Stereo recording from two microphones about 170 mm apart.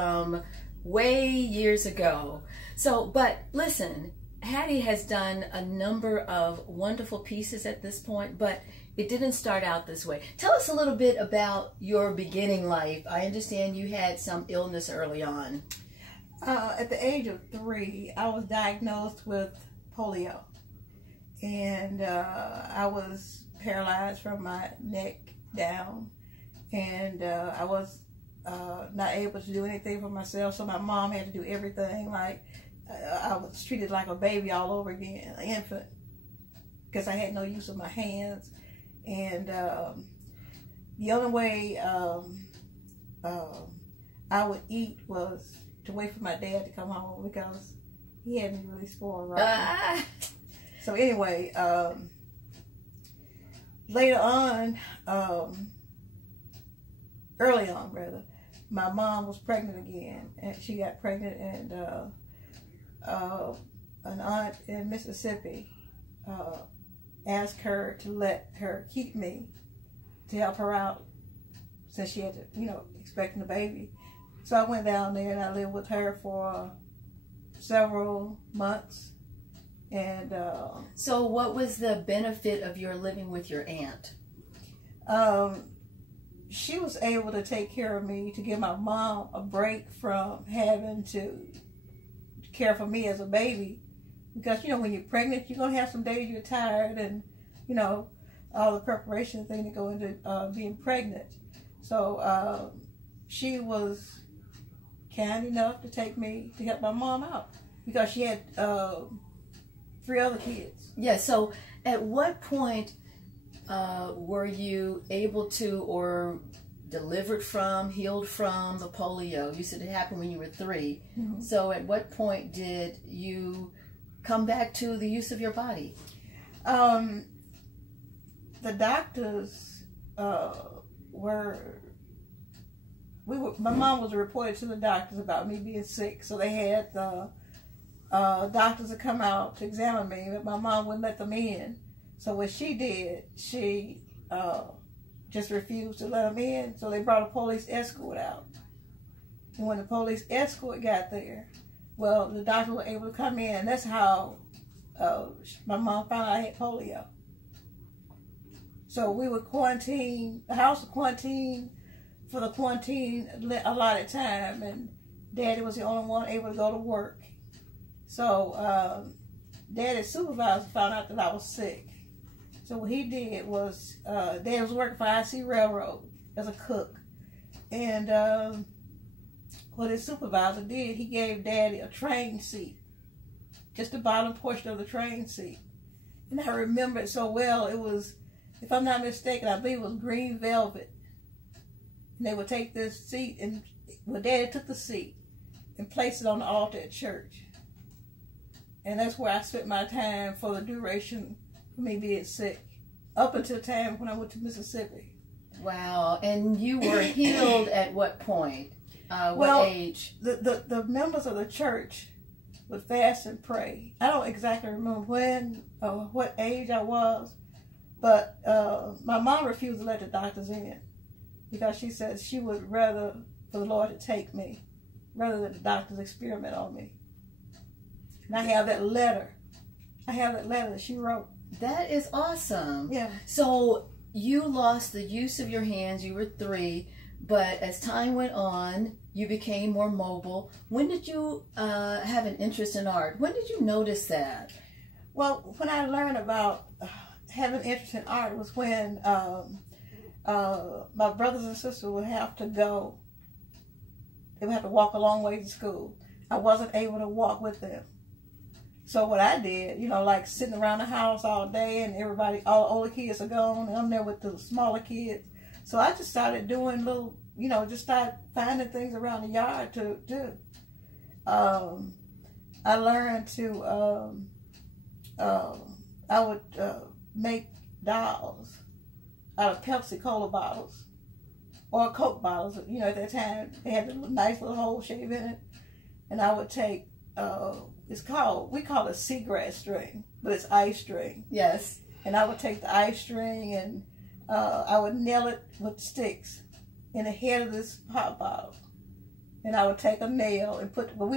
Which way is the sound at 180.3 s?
10° right (ahead or behind).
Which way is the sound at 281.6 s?
10° right (ahead or behind).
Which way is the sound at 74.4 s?
15° right (ahead or behind).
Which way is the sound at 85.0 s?
15° right (ahead or behind).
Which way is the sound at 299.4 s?
15° right (ahead or behind).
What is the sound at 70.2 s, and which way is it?
Speech, 15° right (ahead or behind).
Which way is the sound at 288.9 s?
15° right (ahead or behind).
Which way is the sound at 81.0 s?
10° left (ahead or behind).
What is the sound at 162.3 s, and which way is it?
Speech, 15° right (ahead or behind).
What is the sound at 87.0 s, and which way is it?
Speech, 15° right (ahead or behind).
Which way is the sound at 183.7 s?
10° right (ahead or behind).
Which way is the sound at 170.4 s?
15° right (ahead or behind).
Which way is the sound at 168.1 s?
15° right (ahead or behind).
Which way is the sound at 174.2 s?
10° right (ahead or behind).